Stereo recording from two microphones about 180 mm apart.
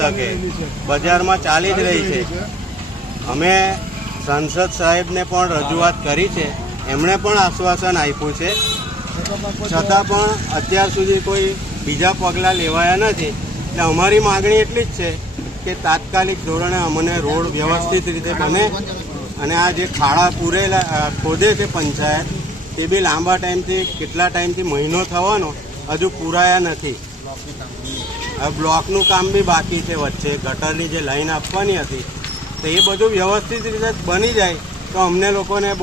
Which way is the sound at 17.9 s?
15° right (ahead or behind).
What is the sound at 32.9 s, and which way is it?
Speech, 15° right (ahead or behind).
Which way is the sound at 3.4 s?
15° right (ahead or behind).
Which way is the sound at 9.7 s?
20° right (ahead or behind).